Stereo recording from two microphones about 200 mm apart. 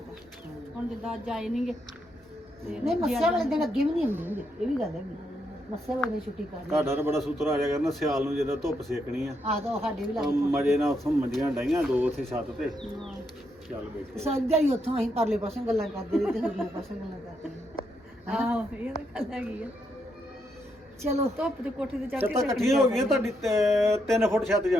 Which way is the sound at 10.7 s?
Centre (ahead or behind).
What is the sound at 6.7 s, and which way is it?
A man's voice, 10° right (ahead or behind).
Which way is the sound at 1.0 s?
5° right (ahead or behind).